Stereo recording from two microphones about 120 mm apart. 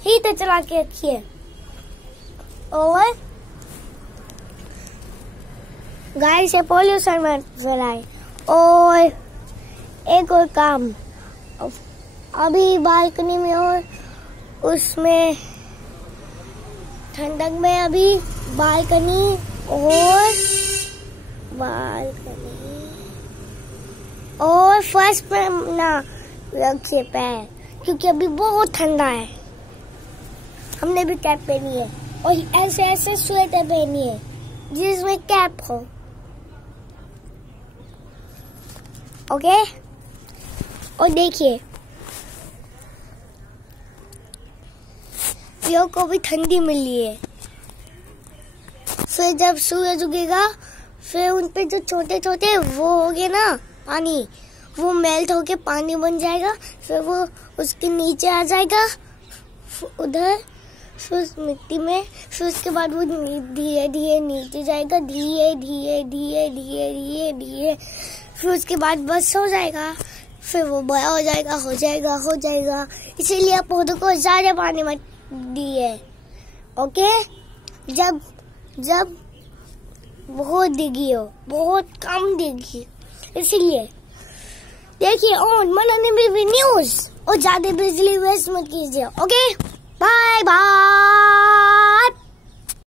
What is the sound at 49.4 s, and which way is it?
Child singing, 5° left (ahead or behind).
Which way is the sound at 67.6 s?
20° right (ahead or behind).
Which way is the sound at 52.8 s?
10° left (ahead or behind).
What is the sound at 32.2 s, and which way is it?
A child's voice, 50° right (ahead or behind).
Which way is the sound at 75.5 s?
Centre (ahead or behind).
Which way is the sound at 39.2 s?
Centre (ahead or behind).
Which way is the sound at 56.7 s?
15° left (ahead or behind).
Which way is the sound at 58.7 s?
Centre (ahead or behind).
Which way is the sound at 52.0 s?
5° right (ahead or behind).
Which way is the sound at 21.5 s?
20° right (ahead or behind).